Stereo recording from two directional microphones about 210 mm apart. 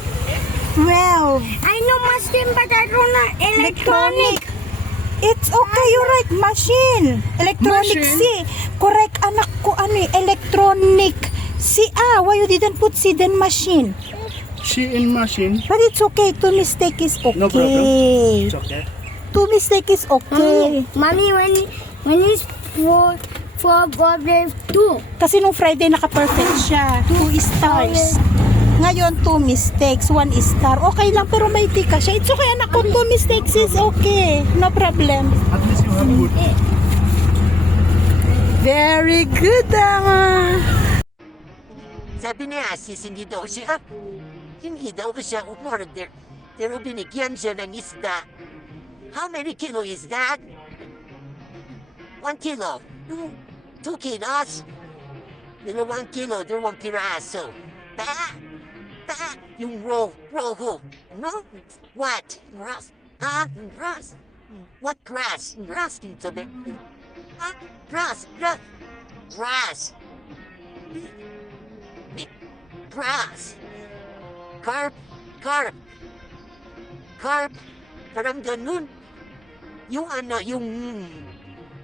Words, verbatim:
twelve. I know machine, but I don't know electronic. It's okay, you're right. Machine. Electronic. Machine? C. Correct, anak ko. Ano eh? Electronic. C. Ah, why you didn't put C then machine? C in machine. But it's okay. Two mistake is okay. No problem. It's okay. Two mistake is okay. Mommy, when when is four, four, four, two? Kasi nung Friday naka-perfect siya. Two stars. Ngayon, two mistakes. One star. Okay lang, pero may tika siya. It's okay, anak ko. Two mistakes is okay. No problem. At least you have good. Very good, ah. Sabi ni Asis, hindi daw siya, hindi daw siya umorder. Pero binigyan siya ng isda. How many kilo is that? One kilo. Two kilos. Dalawang kilo, dalawang piraso. Ta? Ta? Yung ro, roho. No? What? Grass. Ah, grass. What grass? Grass dito ba? Ah, grass, grass. Grass. Grass. Carp, carp. Carp. Parang ganun. Yung ano, yung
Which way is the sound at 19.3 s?
15° left (ahead or behind).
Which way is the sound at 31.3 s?
20° left (ahead or behind).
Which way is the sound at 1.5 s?
35° left (ahead or behind).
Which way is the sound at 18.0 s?
20° right (ahead or behind).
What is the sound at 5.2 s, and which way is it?
A woman's voice, 10° right (ahead or behind).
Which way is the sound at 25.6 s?
Centre (ahead or behind).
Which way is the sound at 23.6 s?
55° left (ahead or behind).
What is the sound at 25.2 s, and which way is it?
Speech, 10° left (ahead or behind).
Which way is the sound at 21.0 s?
60° left (ahead or behind).